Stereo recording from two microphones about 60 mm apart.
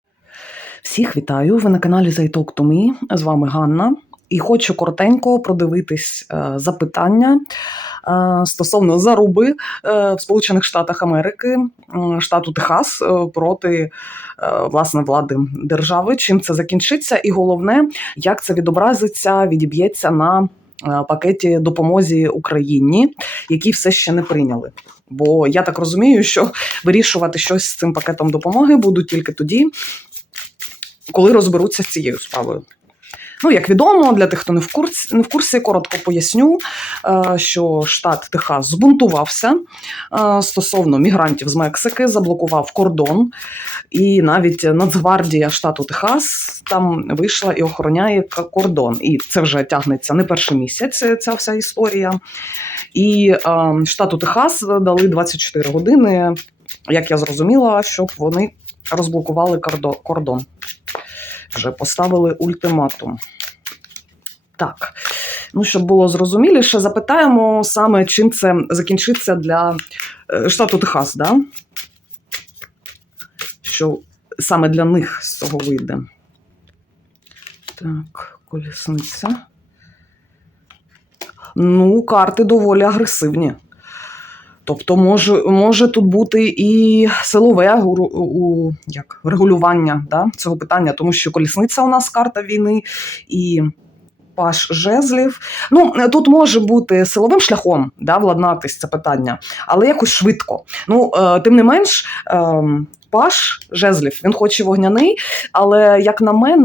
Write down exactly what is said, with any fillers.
Всіх вітаю! Ви на каналі They Talk to Me, з вами Ганна. І хочу коротенько продивитись е, запитання е, стосовно заруби е, в Сполучених Штатах Америки, е, штату Техас, е, проти е, власне влади держави. Чим це закінчиться і головне, як це відобразиться, відіб'ється на е, пакеті допомозі Україні, які все ще не прийняли. Бо я так розумію, що вирішувати щось з цим пакетом допомоги будуть тільки тоді, коли розберуться з цією справою. Ну, як відомо, для тих, хто не в курсі, не в курсі коротко поясню, що штат Техас збунтувався стосовно мігрантів з Мексики, заблокував кордон, і навіть Нацгвардія штату Техас там вийшла і охороняє кордон. І це вже тягнеться не перший місяць, ця вся історія. І штату Техас дали двадцять чотири години, як я зрозуміла, щоб вони розблокували кордон. Вже поставили ультиматум. Так, ну, щоб було зрозуміліше, запитаємо саме, чим це закінчиться для штату Техас, да? Що саме для них з цього вийде. Так, колісниця. Ну, карти доволі агресивні. Тобто може, може тут бути і силове у, у, як, регулювання, да, цього питання, тому що колісниця у нас карта війни і паж жезлів. Ну, тут може бути силовим шляхом, да, владнатись це питання, але якось швидко. Ну, е, тим не менш, е, паж жезлів, він хоч і вогняний, але, як на мене,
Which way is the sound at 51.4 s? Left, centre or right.
Left.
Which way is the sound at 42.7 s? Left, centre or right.
Centre.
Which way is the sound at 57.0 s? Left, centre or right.
Left.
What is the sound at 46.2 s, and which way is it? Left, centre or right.
Speech, left.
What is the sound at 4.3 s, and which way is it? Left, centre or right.
Speech, left.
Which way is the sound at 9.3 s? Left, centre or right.
Centre.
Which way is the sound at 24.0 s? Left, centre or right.
Left.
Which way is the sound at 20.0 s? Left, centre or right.
Left.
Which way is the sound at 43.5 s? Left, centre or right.
Left.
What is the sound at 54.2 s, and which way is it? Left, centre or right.
Speech, left.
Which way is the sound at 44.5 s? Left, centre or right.
Left.